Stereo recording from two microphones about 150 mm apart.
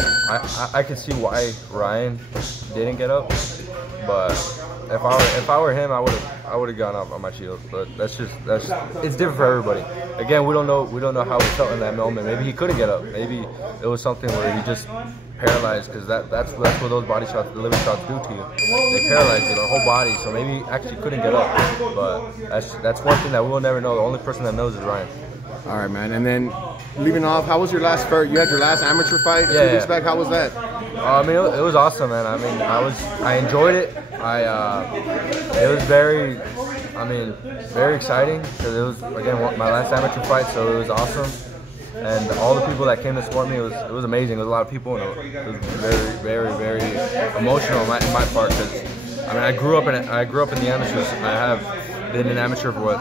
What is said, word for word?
I, I I can see why Ryan didn't get up, but if I were if I were him, I would have I would have gone up on my shield. But that's just that's it's different for everybody. Again, we don't know we don't know how he felt in that moment. Maybe he couldn't get up. Maybe it was something where he just paralyzed, because that that's that's what those body shots, the living shots, do to you. They paralyze you, the whole body. So maybe he actually couldn't get up. But that's that's one thing that we'll never know. The only person that knows is Ryan. All right, man. And then leaving off, how was your last fight? You had your last amateur fight a yeah, few weeks yeah. back. How was that? Uh, I mean, it, it was awesome, man. I mean, I was, I enjoyed it. I, uh, it was very, I mean, very exciting, because it was, again, my last amateur fight, so it was awesome. And all the people that came to support me, it was, it was amazing. There was a lot of people, and it was very, very, very emotional on my, my part, because, I mean, I grew up in, I grew up in the amateurs. I have been an amateur for what,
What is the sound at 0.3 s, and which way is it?
Speech, 10° left (ahead or behind).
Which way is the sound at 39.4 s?
10° left (ahead or behind).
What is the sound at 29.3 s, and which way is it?
Speech, 10° left (ahead or behind).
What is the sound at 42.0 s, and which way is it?
Speech, 15° left (ahead or behind).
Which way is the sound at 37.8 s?
15° left (ahead or behind).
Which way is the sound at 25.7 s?
15° left (ahead or behind).